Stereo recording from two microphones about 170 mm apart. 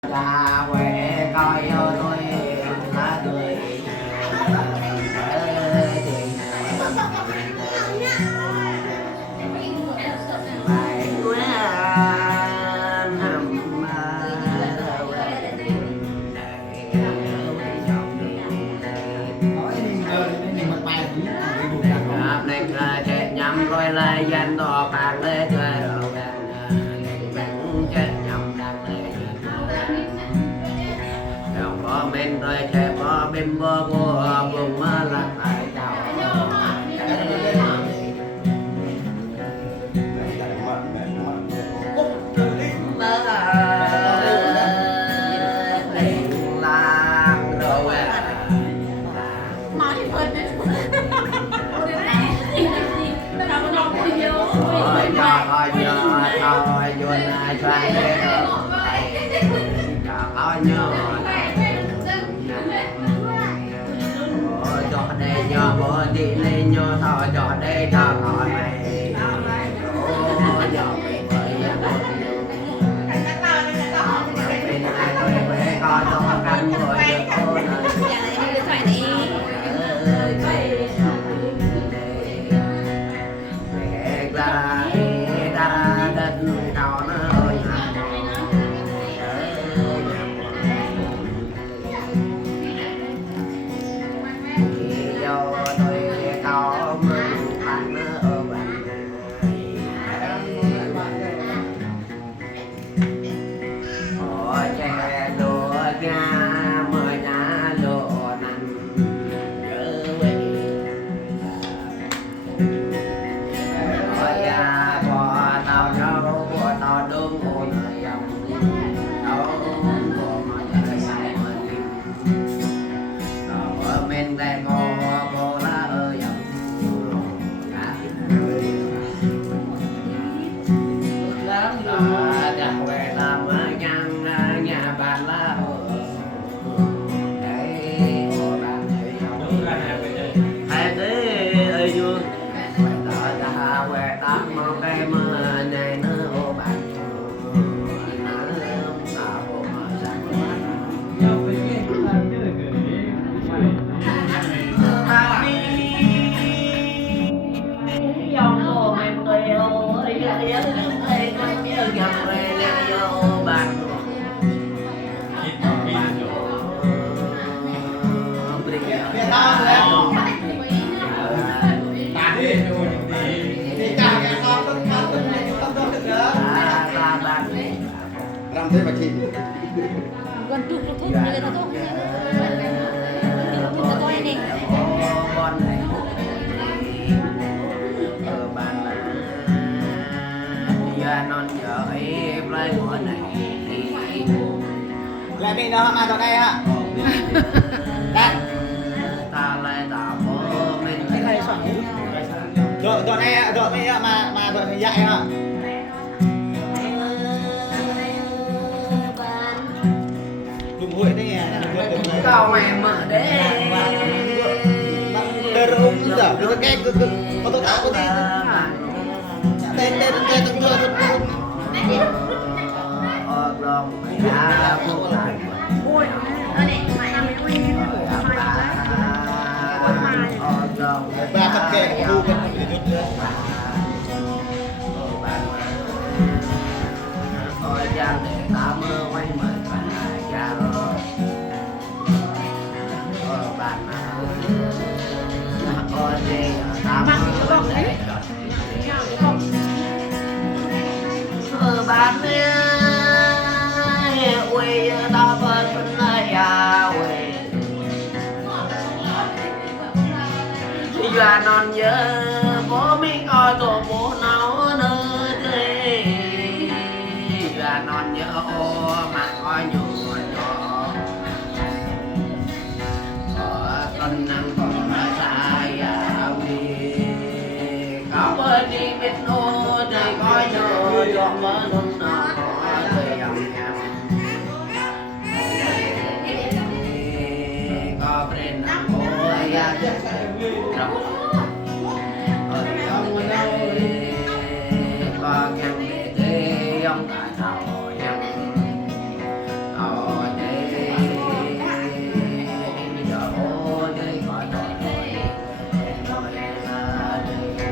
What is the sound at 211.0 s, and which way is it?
Music, 50° left (ahead or behind).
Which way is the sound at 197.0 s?
55° left (ahead or behind).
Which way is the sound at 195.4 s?
20° left (ahead or behind).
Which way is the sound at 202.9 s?
45° left (ahead or behind).